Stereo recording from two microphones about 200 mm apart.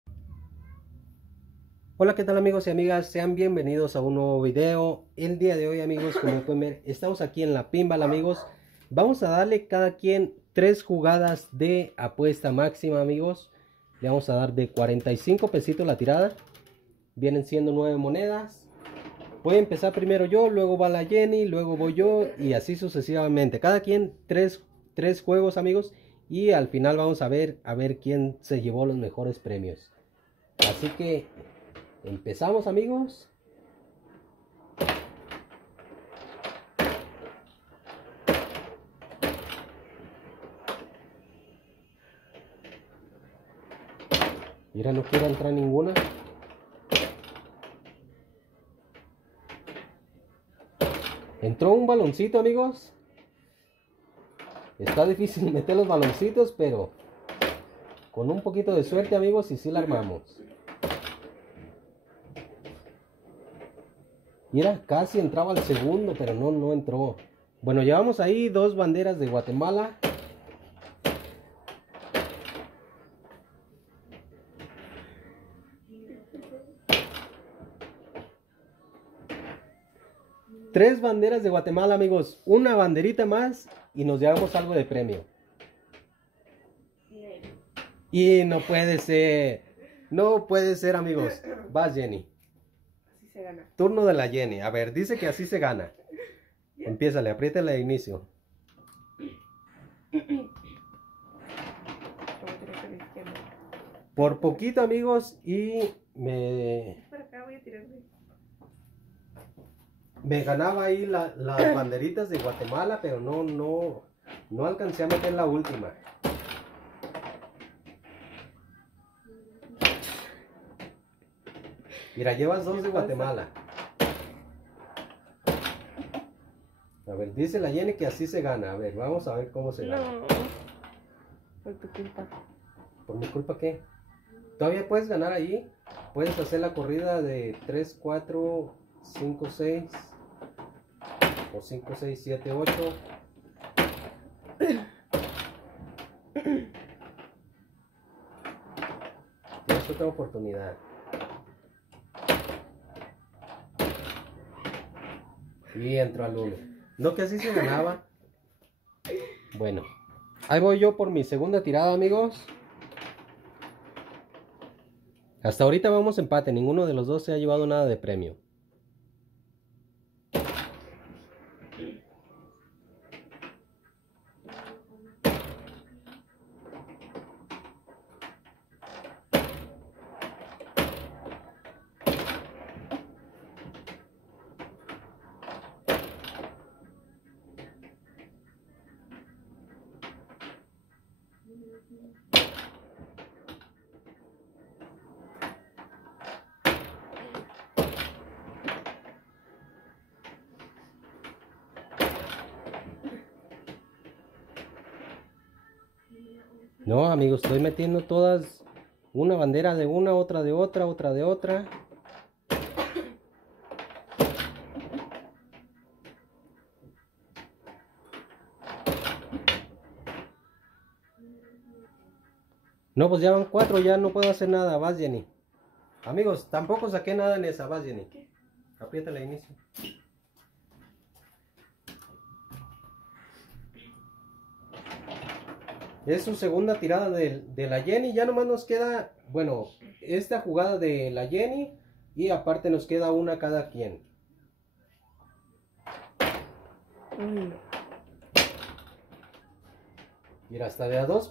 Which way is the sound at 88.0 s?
35° right (ahead or behind).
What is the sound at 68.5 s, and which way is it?
Speech, 35° right (ahead or behind).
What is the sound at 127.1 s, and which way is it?
Speech, 15° right (ahead or behind).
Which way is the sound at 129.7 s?
35° right (ahead or behind).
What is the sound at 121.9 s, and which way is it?
A man's voice, 20° right (ahead or behind).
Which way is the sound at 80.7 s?
35° right (ahead or behind).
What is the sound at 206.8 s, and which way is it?
Speech, 25° right (ahead or behind).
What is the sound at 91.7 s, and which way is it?
Speech, 20° right (ahead or behind).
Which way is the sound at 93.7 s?
15° right (ahead or behind).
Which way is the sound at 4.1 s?
20° right (ahead or behind).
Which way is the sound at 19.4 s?
30° right (ahead or behind).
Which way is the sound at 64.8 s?
25° right (ahead or behind).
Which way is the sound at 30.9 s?
25° right (ahead or behind).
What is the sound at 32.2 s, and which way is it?
Speech, 30° right (ahead or behind).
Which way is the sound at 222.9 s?
30° right (ahead or behind).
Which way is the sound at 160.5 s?
25° right (ahead or behind).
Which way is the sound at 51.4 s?
25° right (ahead or behind).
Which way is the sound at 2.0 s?
15° right (ahead or behind).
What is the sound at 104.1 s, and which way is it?
Speech, 10° right (ahead or behind).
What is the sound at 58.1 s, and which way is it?
Speech, 20° right (ahead or behind).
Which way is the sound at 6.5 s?
30° right (ahead or behind).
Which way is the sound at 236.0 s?
15° right (ahead or behind).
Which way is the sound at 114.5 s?
15° right (ahead or behind).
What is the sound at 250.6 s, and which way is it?
Speech, 10° right (ahead or behind).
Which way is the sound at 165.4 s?
25° right (ahead or behind).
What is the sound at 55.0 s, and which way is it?
Speech, 25° right (ahead or behind).